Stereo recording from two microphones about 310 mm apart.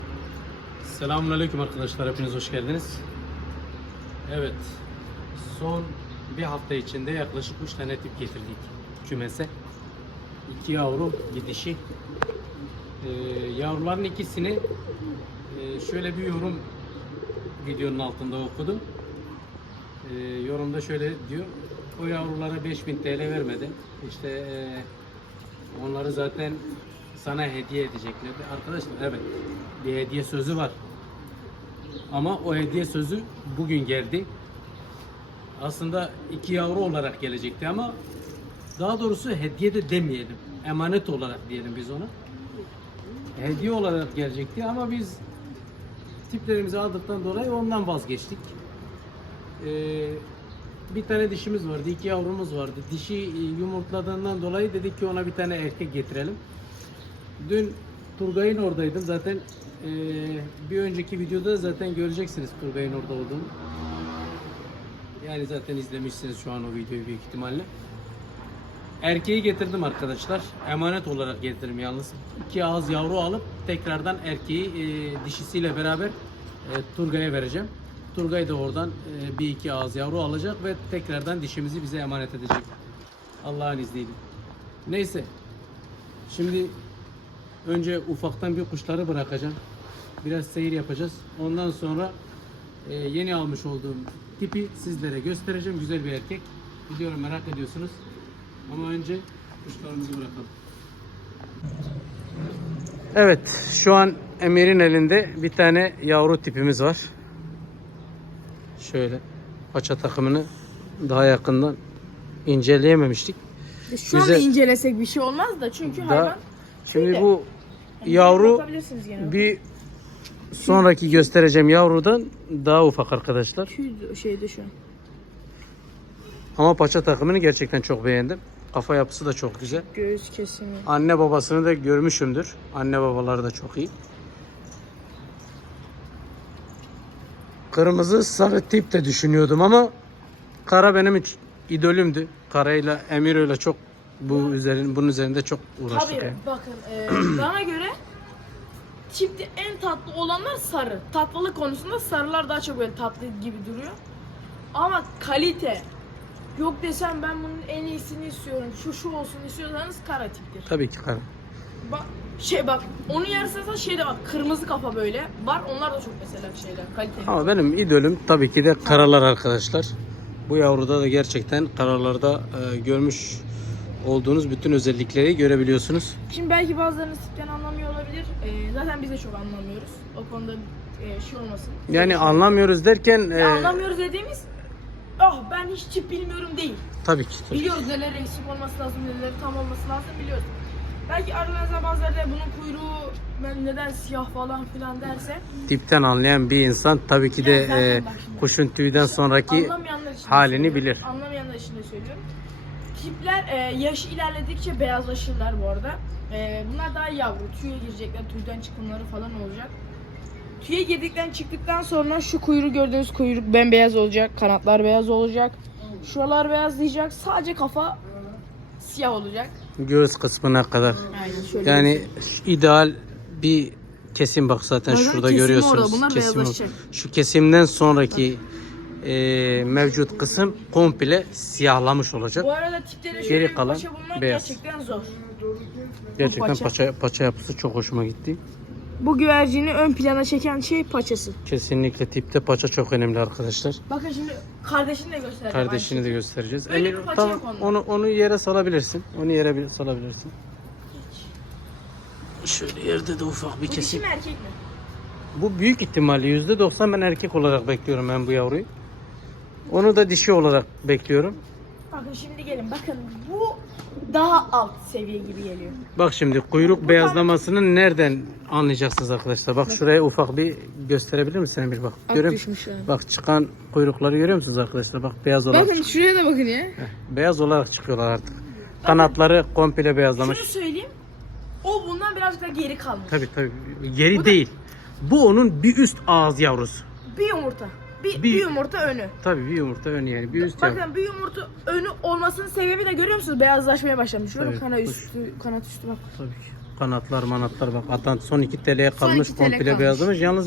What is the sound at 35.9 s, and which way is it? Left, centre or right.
A man's voice, centre.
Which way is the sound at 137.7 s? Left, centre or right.
Centre.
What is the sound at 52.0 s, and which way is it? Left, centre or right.
Speech, centre.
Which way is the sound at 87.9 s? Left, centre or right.
Centre.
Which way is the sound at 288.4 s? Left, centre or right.
Centre.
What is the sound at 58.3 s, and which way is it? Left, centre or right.
A man's voice, centre.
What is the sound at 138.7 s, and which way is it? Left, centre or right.
A woman's voice, centre.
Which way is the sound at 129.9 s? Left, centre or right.
Right.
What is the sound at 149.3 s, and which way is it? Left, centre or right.
A woman's voice, centre.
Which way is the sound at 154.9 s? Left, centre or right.
Centre.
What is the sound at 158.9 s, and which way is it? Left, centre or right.
A woman's voice, centre.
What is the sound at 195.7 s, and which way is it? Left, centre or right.
Speech, centre.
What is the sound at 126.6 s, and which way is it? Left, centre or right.
Speech, centre.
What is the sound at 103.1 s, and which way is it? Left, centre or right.
Speech, centre.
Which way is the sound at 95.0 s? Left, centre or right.
Centre.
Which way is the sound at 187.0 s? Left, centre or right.
Centre.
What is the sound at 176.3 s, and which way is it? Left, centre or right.
Speech, centre.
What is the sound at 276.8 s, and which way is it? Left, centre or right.
Speech, centre.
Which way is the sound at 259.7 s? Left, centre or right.
Centre.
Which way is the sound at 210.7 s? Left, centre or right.
Centre.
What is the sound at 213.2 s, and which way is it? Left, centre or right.
Speech, right.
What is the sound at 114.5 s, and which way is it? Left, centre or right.
Speech, centre.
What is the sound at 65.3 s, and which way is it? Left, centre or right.
Speech, centre.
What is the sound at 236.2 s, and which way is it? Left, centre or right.
Speech, centre.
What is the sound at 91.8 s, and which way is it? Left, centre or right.
Speech, centre.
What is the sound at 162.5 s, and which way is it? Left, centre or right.
Speech, centre.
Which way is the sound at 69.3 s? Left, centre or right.
Centre.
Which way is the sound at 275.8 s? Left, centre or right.
Right.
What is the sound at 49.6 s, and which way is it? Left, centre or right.
Speech, centre.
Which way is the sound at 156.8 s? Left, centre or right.
Centre.